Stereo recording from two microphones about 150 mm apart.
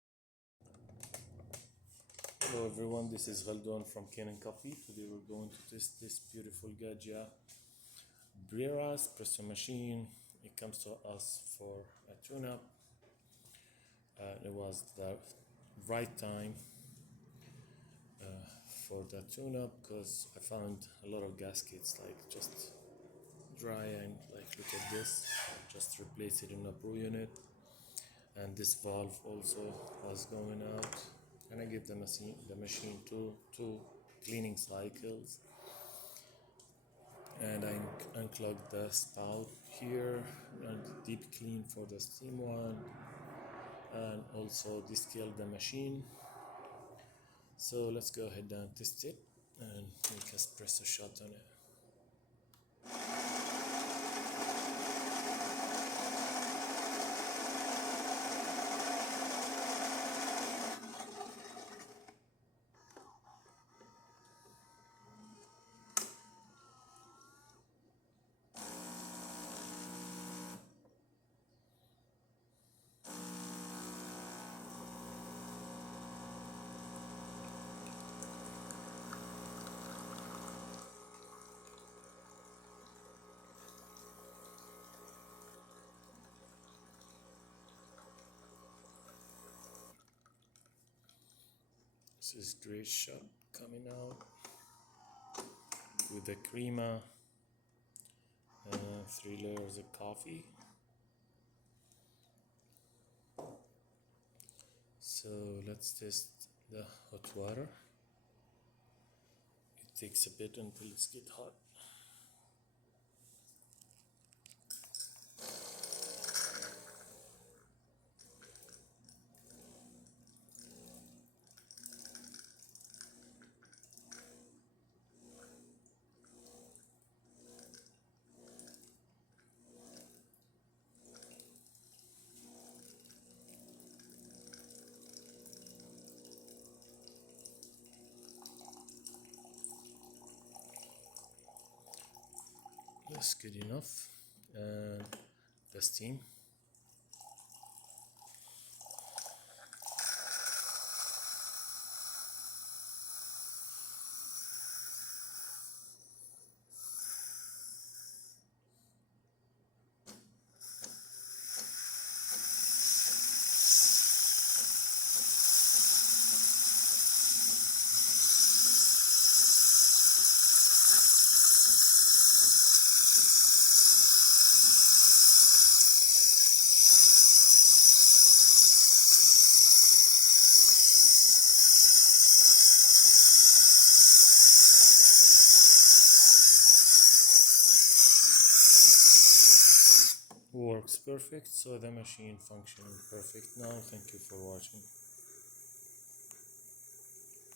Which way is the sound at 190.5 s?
65° left (ahead or behind).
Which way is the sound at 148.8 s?
15° left (ahead or behind).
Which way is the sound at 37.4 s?
85° left.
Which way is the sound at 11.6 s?
75° left (ahead or behind).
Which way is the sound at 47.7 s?
85° left.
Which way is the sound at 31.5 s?
90° left.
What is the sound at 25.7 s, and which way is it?
Speech, 50° left (ahead or behind).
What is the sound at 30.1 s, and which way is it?
Speech, 90° left.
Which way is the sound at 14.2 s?
55° left (ahead or behind).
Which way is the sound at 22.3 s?
65° left (ahead or behind).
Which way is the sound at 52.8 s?
20° left (ahead or behind).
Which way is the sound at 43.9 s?
80° left.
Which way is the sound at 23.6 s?
90° left.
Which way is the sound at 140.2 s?
15° left (ahead or behind).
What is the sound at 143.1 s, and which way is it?
Speech, 90° left.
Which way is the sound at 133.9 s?
20° left (ahead or behind).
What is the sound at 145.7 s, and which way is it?
Speech, 80° left.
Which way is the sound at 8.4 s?
45° left (ahead or behind).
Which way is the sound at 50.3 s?
90° left.